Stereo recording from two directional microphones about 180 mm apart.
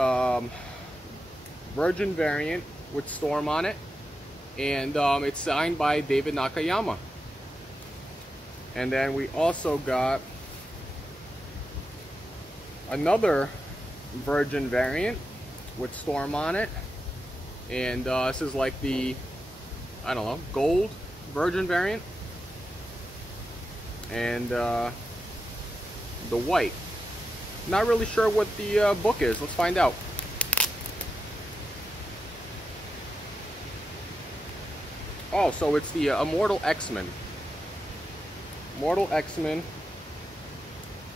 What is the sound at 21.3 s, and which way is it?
Speech, 5° left (ahead or behind).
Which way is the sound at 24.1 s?
5° left (ahead or behind).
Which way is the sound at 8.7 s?
Centre (ahead or behind).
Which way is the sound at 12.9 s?
5° left (ahead or behind).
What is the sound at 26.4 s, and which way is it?
Speech, centre (ahead or behind).